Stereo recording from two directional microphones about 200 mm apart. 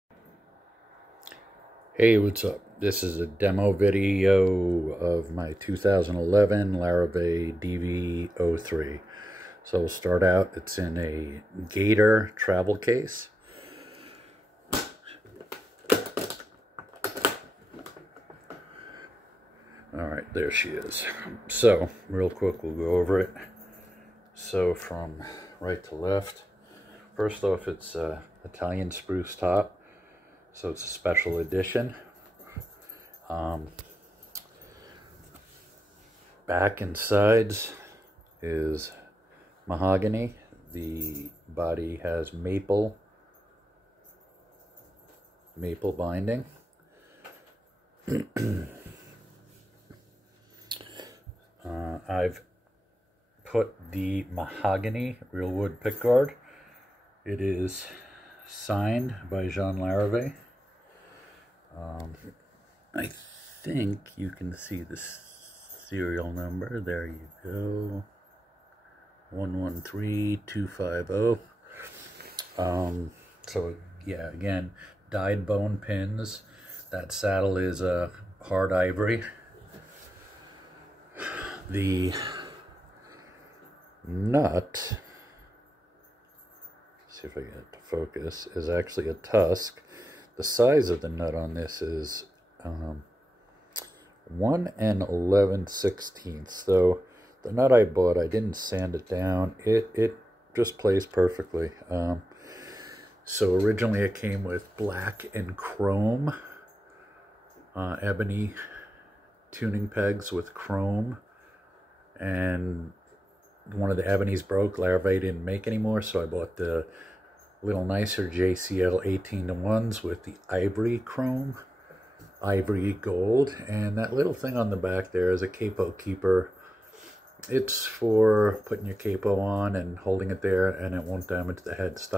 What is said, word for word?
Hey, what's up? This is a demo video of my two thousand eleven Larrivee D V oh three. So we'll start out, it's in a Gator travel case. Alright, there she is. So, real quick, we'll go over it. So, from right to left, first off, it's uh, Italian spruce top. So, it's a special edition. Um, back and sides is mahogany. The body has maple, maple binding. Uh, I've put the mahogany real wood pickguard. It is signed by Jean Larrivee. Um, I think you can see the serial number. There you go. one one three two five zero. Um, so, yeah, again, dyed bone pins. That saddle is a uh, hard ivory. The nut, see if I get it to focus, is actually a tusk. The size of the nut on this is um, one and eleven sixteenths. So the nut I bought, I didn't sand it down. It, it just plays perfectly. Um, so originally it came with black and chrome uh, ebony tuning pegs with chrome. And one of the ebonies broke. Larrivee didn't make anymore, so I bought the little nicer J C L eighteen to ones with the ivory chrome, ivory gold. And that little thing on the back there is a capo keeper. It's for putting your capo on and holding it there, and it won't damage the headstock.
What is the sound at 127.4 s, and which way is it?
Speech, 10° right (ahead or behind).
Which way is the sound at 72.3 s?
20° right (ahead or behind).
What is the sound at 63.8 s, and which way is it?
Speech, 5° right (ahead or behind).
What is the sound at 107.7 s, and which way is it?
Speech, 10° right (ahead or behind).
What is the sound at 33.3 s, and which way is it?
Speech, centre (ahead or behind).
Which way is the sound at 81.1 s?
5° right (ahead or behind).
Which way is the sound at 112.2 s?
10° right (ahead or behind).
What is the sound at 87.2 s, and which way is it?
Speech, 20° right (ahead or behind).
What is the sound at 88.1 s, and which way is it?
Speech, 20° right (ahead or behind).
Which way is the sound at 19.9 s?
15° right (ahead or behind).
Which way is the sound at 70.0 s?
15° left (ahead or behind).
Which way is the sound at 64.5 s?
10° left (ahead or behind).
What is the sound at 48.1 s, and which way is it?
Speech, 15° right (ahead or behind).